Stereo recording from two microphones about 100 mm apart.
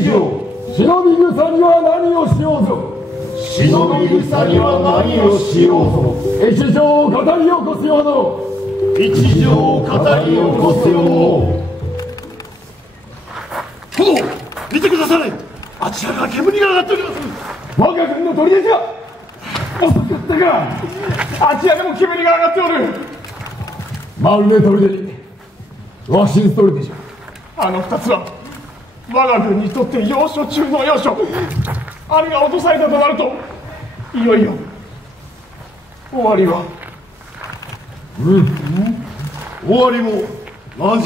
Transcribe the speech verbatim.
忍び草には何をしようぞ。忍び草には何をしようぞ。一条を語り起こすようの一条を語り起こすようの。殿、見てくだされ。あちらから煙が上がっております。我が軍の砦じゃ。遅かったか。あちらでも煙が上がっておる。マルネ砦にワシン砦じゃ。あの二つは我が軍にとって要所中の要所。あれが落とされたとなるといよいよ終わりは。うん、うん、終わりも何じゃ。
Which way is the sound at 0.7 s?
40° left (ahead or behind).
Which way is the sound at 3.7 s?
40° left (ahead or behind).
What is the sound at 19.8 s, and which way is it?
Speech, 40° left (ahead or behind).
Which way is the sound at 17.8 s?
40° left (ahead or behind).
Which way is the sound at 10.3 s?
50° left (ahead or behind).